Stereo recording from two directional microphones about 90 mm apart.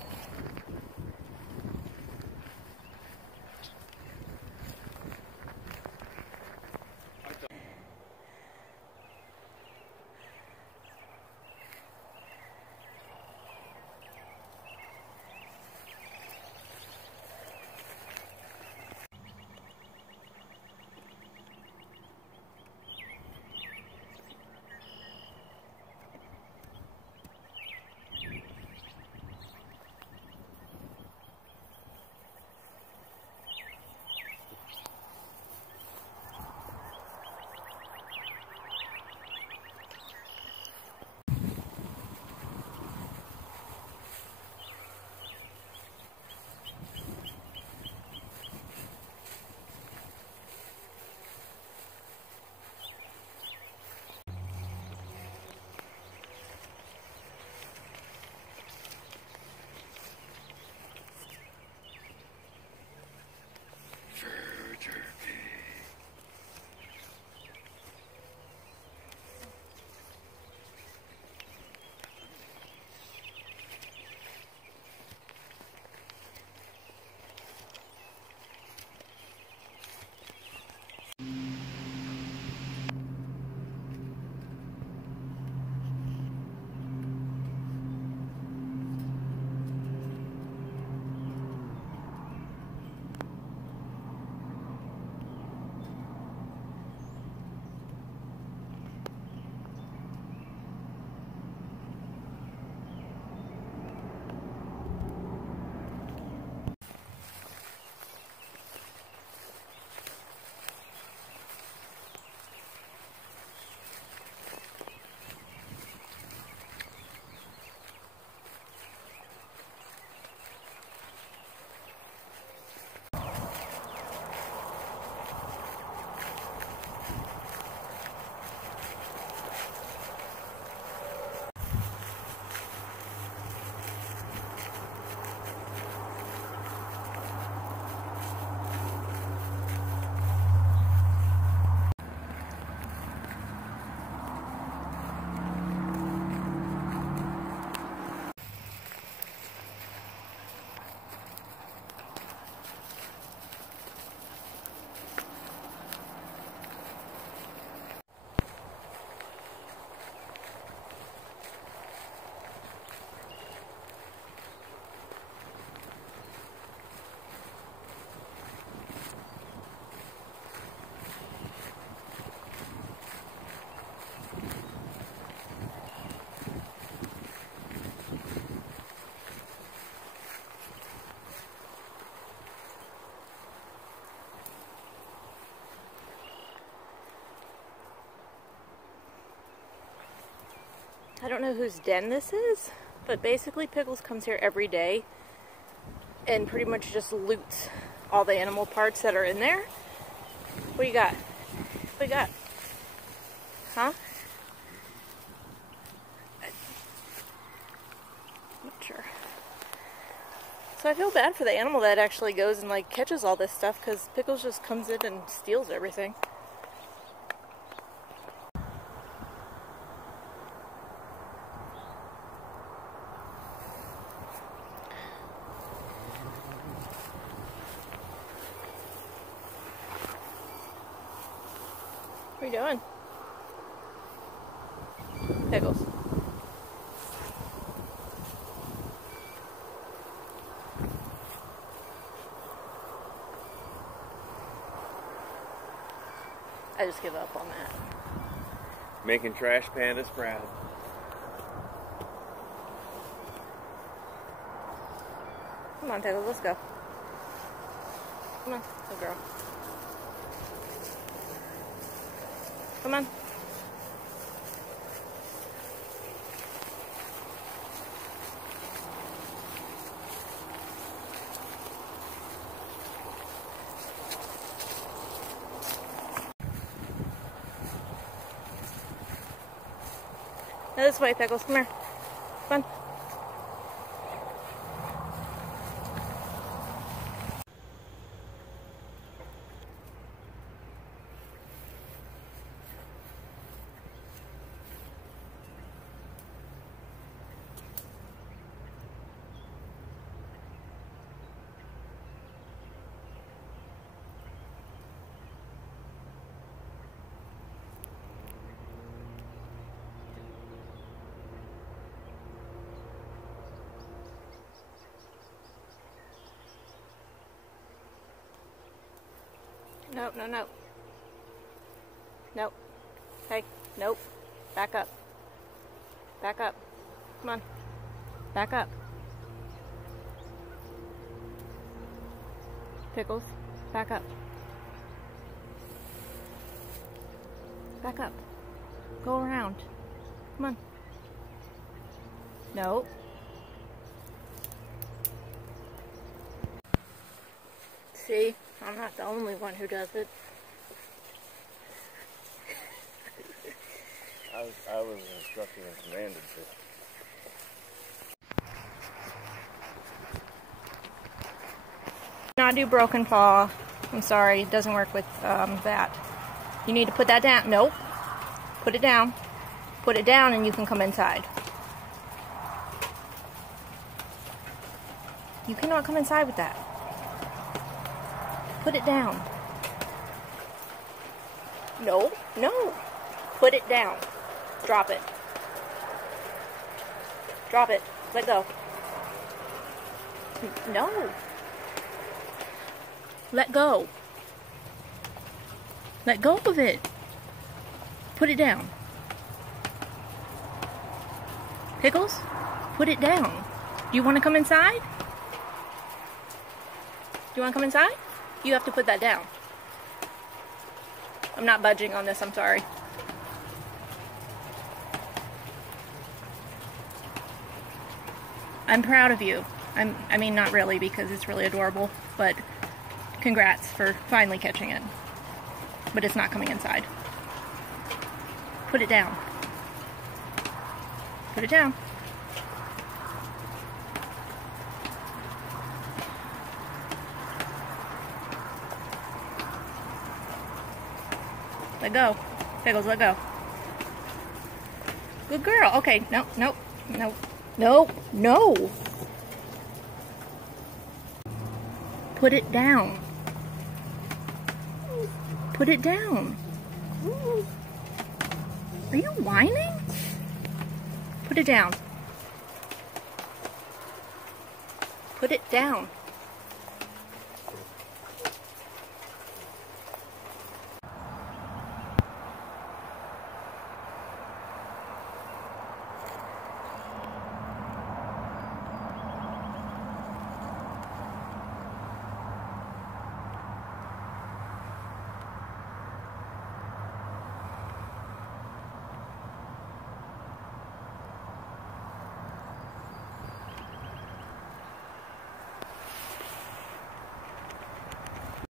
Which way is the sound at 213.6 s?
Centre (ahead or behind).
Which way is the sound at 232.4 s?
5° left (ahead or behind).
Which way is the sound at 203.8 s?
10° left (ahead or behind).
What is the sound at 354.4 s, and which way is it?
Speech, 5° left (ahead or behind).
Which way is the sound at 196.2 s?
10° left (ahead or behind).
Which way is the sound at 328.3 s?
15° right (ahead or behind).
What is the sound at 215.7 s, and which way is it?
Speech, centre (ahead or behind).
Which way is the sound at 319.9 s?
10° right (ahead or behind).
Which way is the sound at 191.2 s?
5° left (ahead or behind).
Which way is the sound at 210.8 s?
Centre (ahead or behind).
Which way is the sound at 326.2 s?
15° right (ahead or behind).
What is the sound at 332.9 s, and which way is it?
Speech, 20° right (ahead or behind).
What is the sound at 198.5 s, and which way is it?
Speech, 5° left (ahead or behind).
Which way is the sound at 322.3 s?
15° right (ahead or behind).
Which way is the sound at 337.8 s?
20° right (ahead or behind).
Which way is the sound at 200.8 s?
5° left (ahead or behind).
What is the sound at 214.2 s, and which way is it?
Speech, 10° left (ahead or behind).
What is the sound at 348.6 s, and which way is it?
Speech, 15° left (ahead or behind).